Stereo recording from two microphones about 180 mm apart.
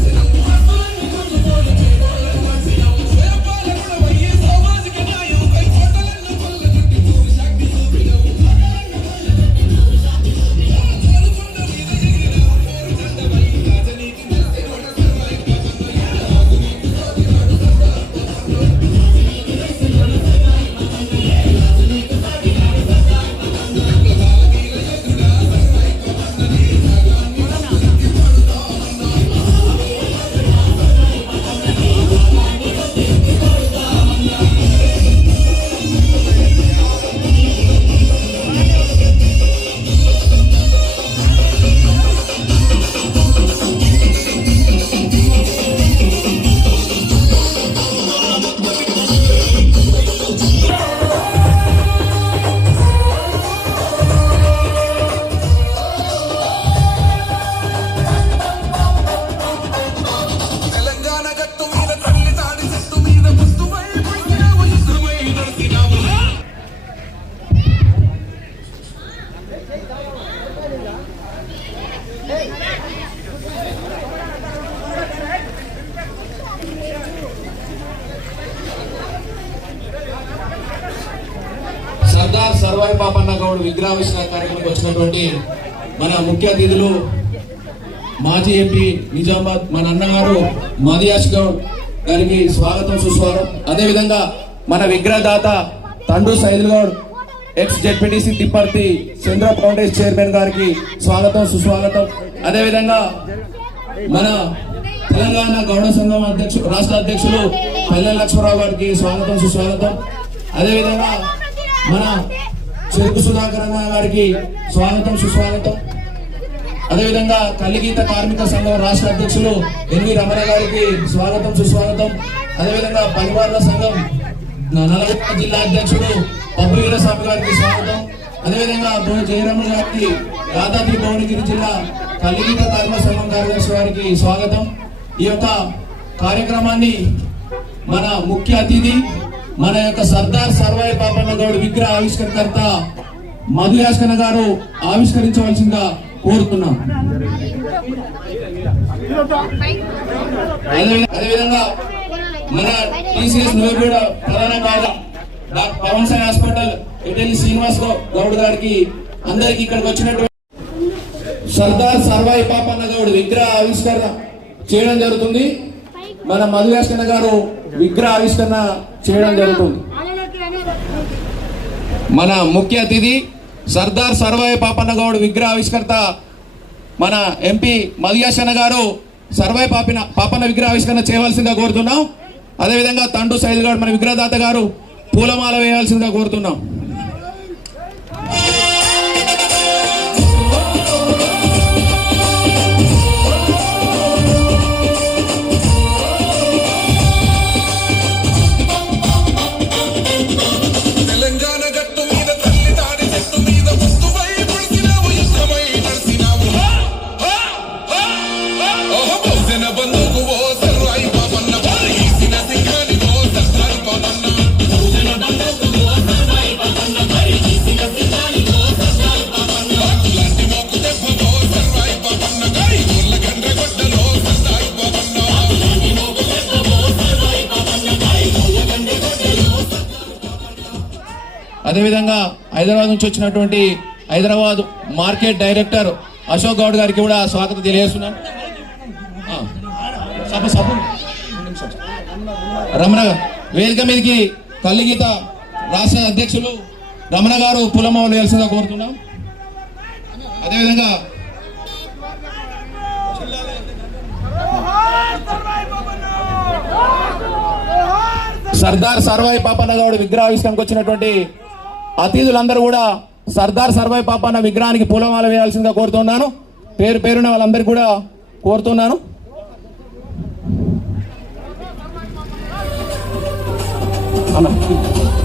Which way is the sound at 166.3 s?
30° right (ahead or behind).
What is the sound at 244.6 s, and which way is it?
A man's voice, 20° left (ahead or behind).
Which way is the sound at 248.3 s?
30° right (ahead or behind).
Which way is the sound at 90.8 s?
30° left (ahead or behind).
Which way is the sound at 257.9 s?
20° right (ahead or behind).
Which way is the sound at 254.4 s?
15° right (ahead or behind).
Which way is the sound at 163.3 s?
45° right (ahead or behind).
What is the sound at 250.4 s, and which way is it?
A man's voice, 65° right (ahead or behind).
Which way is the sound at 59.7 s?
20° left (ahead or behind).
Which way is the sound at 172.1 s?
Centre (ahead or behind).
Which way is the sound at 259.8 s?
40° right (ahead or behind).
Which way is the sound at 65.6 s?
40° right (ahead or behind).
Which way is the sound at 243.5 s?
Centre (ahead or behind).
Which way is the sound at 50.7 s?
20° right (ahead or behind).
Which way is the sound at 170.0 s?
65° left (ahead or behind).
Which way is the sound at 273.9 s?
35° right (ahead or behind).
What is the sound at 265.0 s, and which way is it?
A man's voice, 35° right (ahead or behind).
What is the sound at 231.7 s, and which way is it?
A man's voice, 5° left (ahead or behind).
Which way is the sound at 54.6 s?
10° left (ahead or behind).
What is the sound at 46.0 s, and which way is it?
Music, 45° right (ahead or behind).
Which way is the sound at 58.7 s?
10° left (ahead or behind).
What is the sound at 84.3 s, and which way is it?
A man's voice, 35° left (ahead or behind).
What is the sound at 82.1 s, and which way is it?
Music, 65° right (ahead or behind).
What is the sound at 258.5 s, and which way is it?
Speech, 10° right (ahead or behind).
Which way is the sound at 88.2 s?
45° left (ahead or behind).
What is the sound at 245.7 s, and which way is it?
A man's voice, 40° left (ahead or behind).